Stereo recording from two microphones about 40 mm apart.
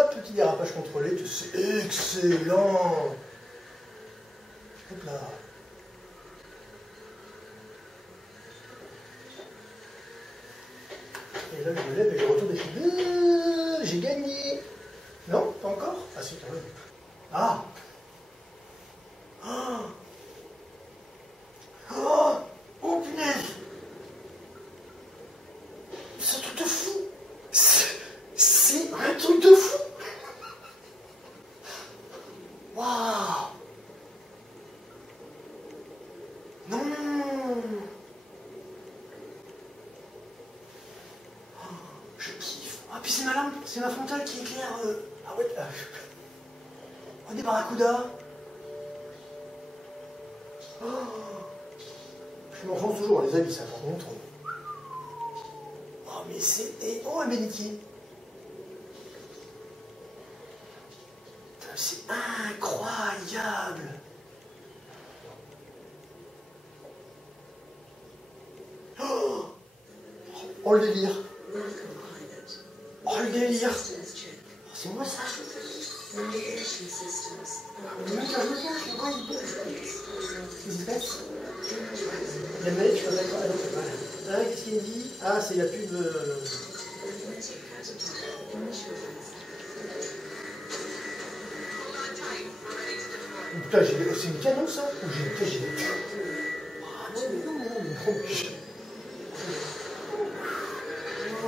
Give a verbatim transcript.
Petit dérapage contrôlé, c'est excellent. Hop là. Et là, je me lève et je retourne et je dis euh, j'ai gagné. Non, pas encore? Ah si, quand même. Ah Oh Oh Oh punaise. C'est un truc de fou. C'est un truc de fou. Waouh. Non. Oh, je kiffe. Ah puis c'est ma lampe, c'est ma frontale qui éclaire. Euh... Ah ouais. Euh... Oh, des barracudas. Oh. Je m'enfonce toujours les habits, ça par contre. Oh mais c'est... Oh un bénitier. C'est incroyable. Oh, oh le délire. Oh le délire. Oh, c'est moi ça. Le mec a joué bien, je vois il il se baisse. La manette, je suis pas d'accord. Ah, qu'est-ce qu'il dit? Ah, c'est la pub. Euh... Putain, c'est une canon ça? Ou j'ai une canon? Ah non, mais non, mais non, mais non.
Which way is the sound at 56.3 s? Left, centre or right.
Centre.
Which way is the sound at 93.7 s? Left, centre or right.
Centre.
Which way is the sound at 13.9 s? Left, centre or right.
Centre.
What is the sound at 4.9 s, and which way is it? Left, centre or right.
Speech, centre.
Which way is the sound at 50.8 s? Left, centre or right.
Centre.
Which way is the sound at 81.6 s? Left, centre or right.
Centre.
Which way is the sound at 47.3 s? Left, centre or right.
Centre.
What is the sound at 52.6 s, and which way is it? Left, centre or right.
Speech, centre.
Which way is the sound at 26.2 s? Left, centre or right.
Centre.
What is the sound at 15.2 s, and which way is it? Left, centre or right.
Speech, centre.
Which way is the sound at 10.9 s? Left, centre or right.
Centre.